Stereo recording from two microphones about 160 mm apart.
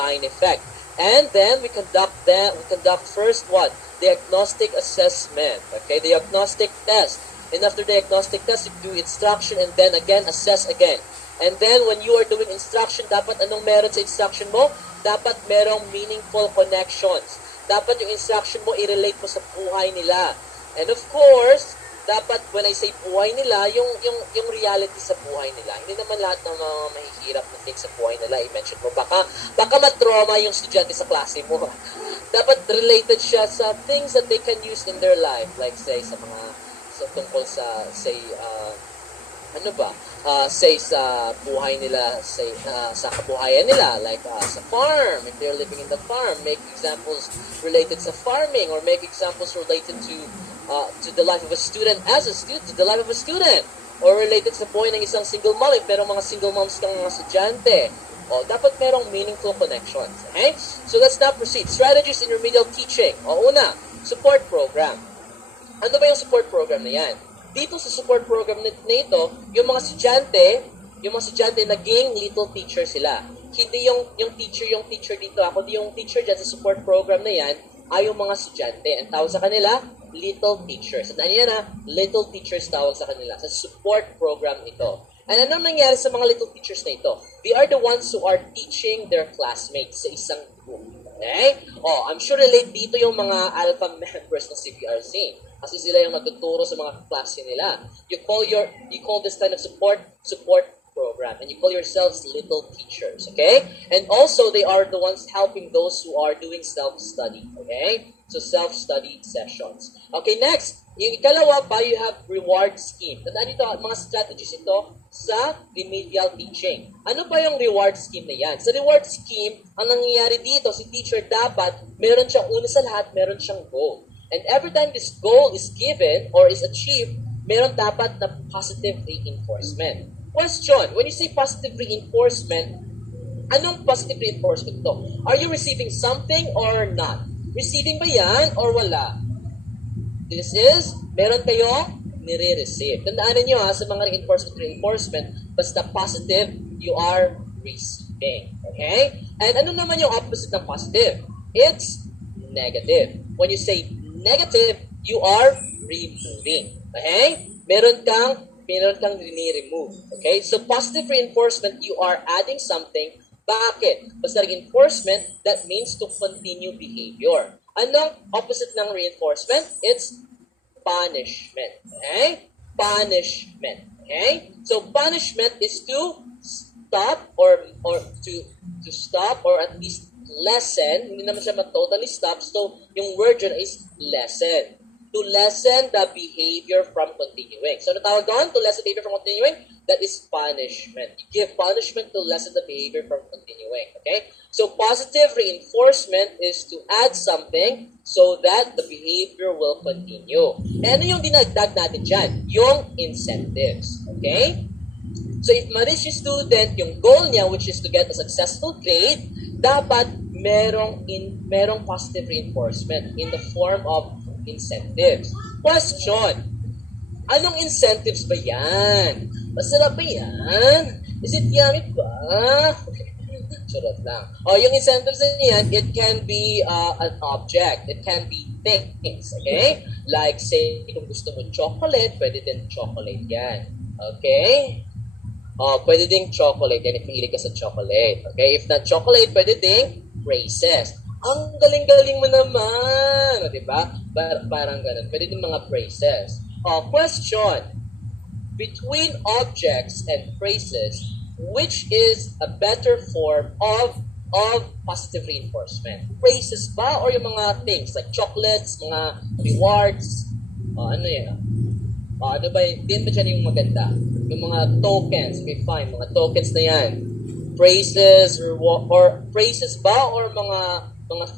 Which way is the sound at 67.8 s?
20° left (ahead or behind).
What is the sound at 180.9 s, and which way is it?
Speech, 20° left (ahead or behind).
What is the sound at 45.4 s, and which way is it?
Speech, 20° left (ahead or behind).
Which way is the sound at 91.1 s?
20° left (ahead or behind).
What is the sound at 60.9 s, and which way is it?
Speech, 20° left (ahead or behind).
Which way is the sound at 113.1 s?
20° left (ahead or behind).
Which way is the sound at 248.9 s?
20° left (ahead or behind).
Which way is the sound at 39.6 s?
20° left (ahead or behind).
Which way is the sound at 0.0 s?
20° left (ahead or behind).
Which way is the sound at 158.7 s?
20° left (ahead or behind).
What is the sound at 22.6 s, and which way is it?
Speech, 20° left (ahead or behind).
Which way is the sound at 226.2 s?
20° left (ahead or behind).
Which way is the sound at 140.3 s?
20° left (ahead or behind).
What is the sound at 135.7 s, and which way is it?
A woman's voice, 20° left (ahead or behind).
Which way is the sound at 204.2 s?
20° left (ahead or behind).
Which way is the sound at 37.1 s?
20° left (ahead or behind).